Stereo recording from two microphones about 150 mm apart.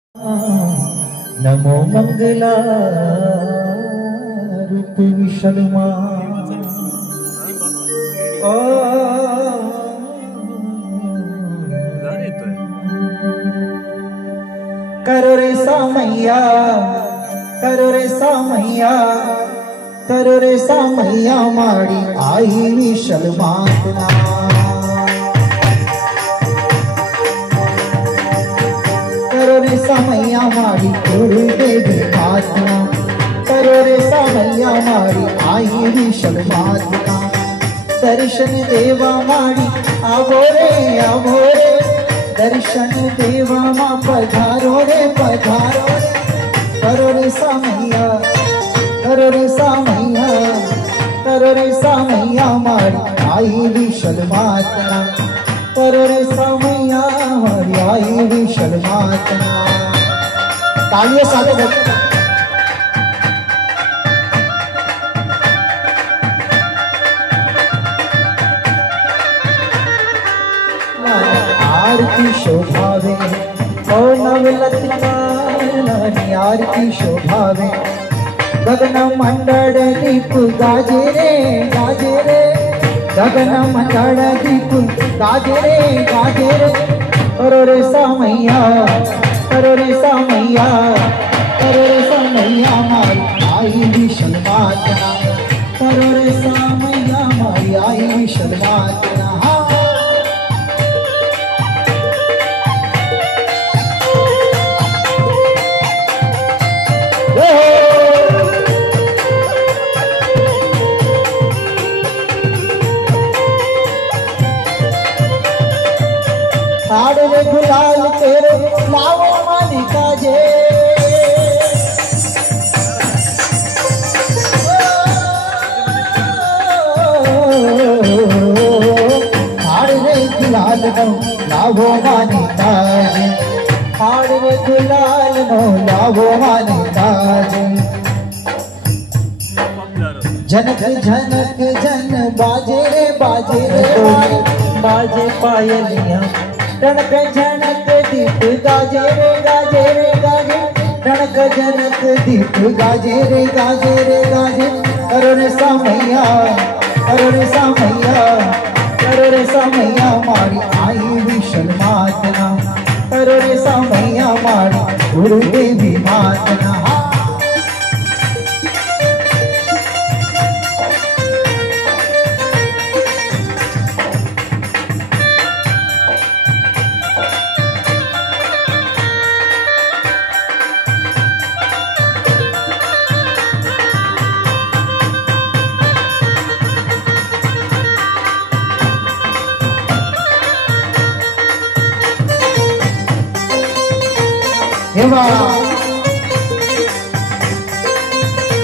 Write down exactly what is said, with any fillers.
नमो मंगला रूप विशलमा करो रे सामैया करो रे सामैया करो रे सामैया माड़ी आई विशलमा करो रे सामैया माड़ी तोड़ी देवी आत्मा करो रे सामैया माड़ी आई विशलमा दर्शन देवा माड़ी आवो रे आवो रे दर्शन देवा मा पधारो रे पधारो रे करो रे सामैया करो रे सामैया करो रे सामैया माड़ी आई विशलमा करो रे सामैया माड़ी आई विशलमा तालियों साथे आरती शोभावे ओ नवलता आरती शोभावे गगन मंडल दीप गाजे रे गाजे रे गगन मंडल दीप गाजे रे गाजे रे करो रे सामैया करो रे सामैया करो रे सामैया मारी आई विशलमा करो रे सामैया मारी आई विशलमा रे गुलाल तेरे लावो मानी काजे हाड़ रे गुलाल नो लावो मानी काजे हाड़ रे गुलाल नो लावो मानी काजे जनक जनक जन बाजे रे बाजे रे बाजे पायलियां रणक जनक दीप गाजे रे गाजे रे गाजे रणक जनक दीप गाजे रे गाजे रे गाजे करो रे सामैया करो रे सामैया करो रे सामैया मारी आई विशलमा करो रे सामैया मारी गुरुदेवी मातना हेवा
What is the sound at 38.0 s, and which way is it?
Music, 25° right (ahead or behind).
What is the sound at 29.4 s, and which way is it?
Music, 25° right (ahead or behind).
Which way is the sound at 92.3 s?
35° right (ahead or behind).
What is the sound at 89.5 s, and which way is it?
Music, 20° right (ahead or behind).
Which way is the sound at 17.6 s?
25° right (ahead or behind).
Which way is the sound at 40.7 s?
25° right (ahead or behind).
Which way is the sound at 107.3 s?
40° right (ahead or behind).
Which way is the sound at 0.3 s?
30° right (ahead or behind).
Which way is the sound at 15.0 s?
25° right (ahead or behind).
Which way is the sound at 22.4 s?
25° right (ahead or behind).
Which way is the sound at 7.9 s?
25° right (ahead or behind).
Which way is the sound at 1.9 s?
30° right (ahead or behind).